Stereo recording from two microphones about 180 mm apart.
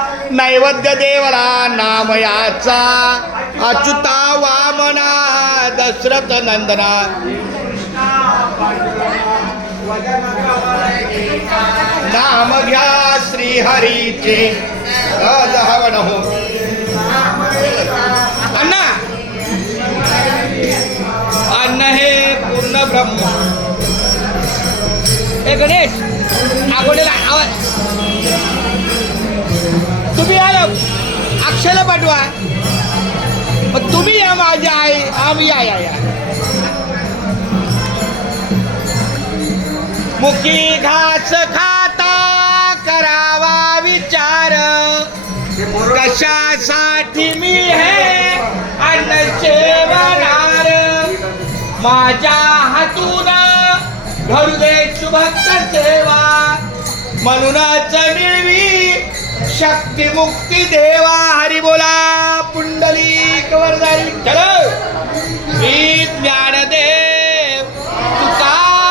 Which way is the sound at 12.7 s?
50° left (ahead or behind).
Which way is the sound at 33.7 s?
30° left (ahead or behind).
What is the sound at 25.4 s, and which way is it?
Music, 35° left (ahead or behind).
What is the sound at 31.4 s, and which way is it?
Speech, 30° left (ahead or behind).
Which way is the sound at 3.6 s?
35° right (ahead or behind).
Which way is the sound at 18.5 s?
30° left (ahead or behind).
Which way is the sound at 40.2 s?
35° right (ahead or behind).